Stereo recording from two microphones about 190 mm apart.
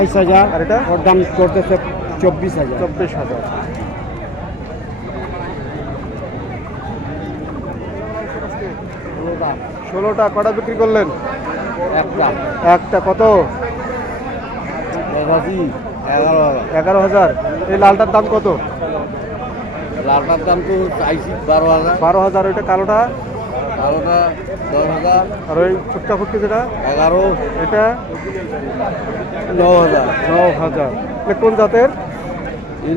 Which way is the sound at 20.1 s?
40° left (ahead or behind).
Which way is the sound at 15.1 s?
40° left (ahead or behind).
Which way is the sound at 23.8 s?
50° left (ahead or behind).